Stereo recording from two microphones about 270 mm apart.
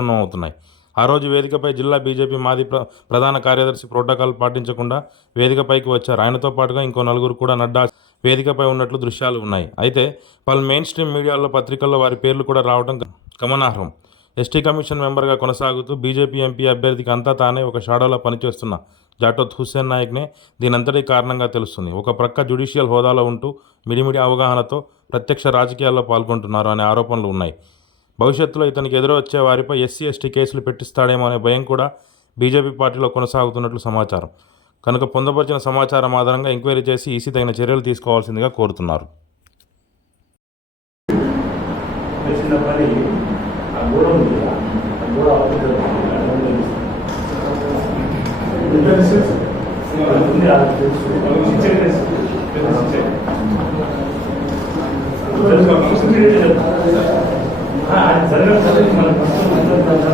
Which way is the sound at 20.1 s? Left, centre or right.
Centre.